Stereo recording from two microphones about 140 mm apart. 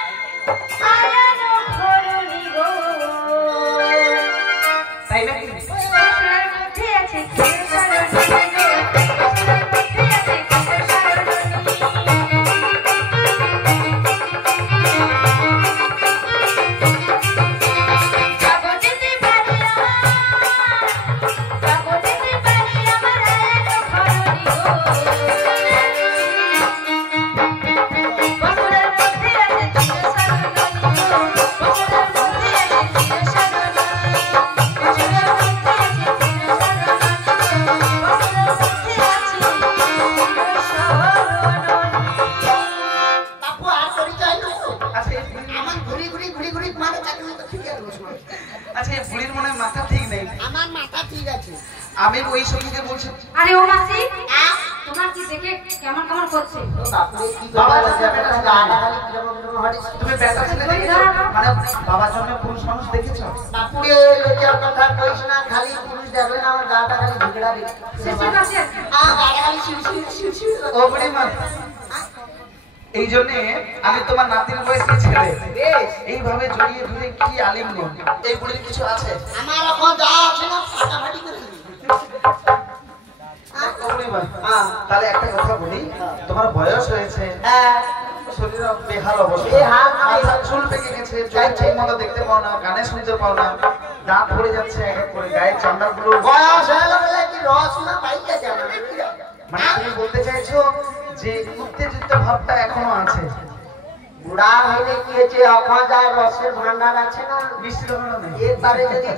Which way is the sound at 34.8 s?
Centre (ahead or behind).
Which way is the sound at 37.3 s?
Centre (ahead or behind).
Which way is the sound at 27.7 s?
15° left (ahead or behind).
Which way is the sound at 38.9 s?
Centre (ahead or behind).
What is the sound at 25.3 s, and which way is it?
Music, centre (ahead or behind).